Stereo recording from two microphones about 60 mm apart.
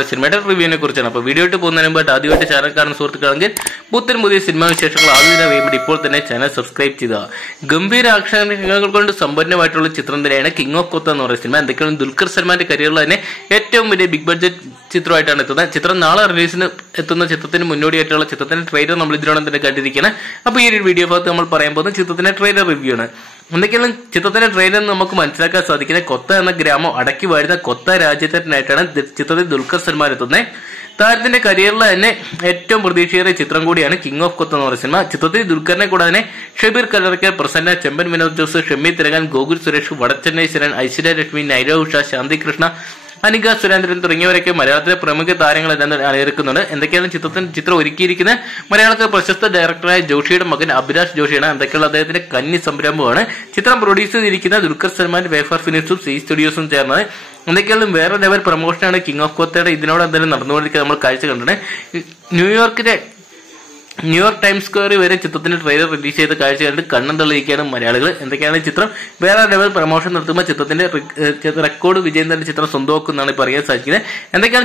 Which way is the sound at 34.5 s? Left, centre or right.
Centre.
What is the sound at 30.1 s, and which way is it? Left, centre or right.
A man's voice, left.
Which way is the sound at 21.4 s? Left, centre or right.
Left.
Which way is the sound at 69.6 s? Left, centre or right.
Centre.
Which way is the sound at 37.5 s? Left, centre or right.
Left.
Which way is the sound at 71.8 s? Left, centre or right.
Centre.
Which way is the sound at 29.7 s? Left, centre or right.
Left.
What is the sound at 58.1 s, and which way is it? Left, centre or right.
A man's voice, left.